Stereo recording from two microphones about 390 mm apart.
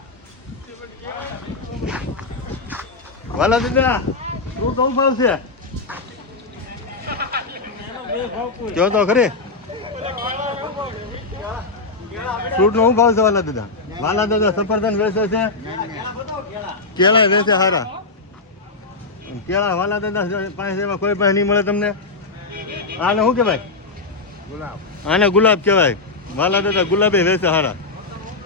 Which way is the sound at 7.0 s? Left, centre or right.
Right.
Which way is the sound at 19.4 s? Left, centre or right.
Centre.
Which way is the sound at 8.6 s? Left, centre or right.
Centre.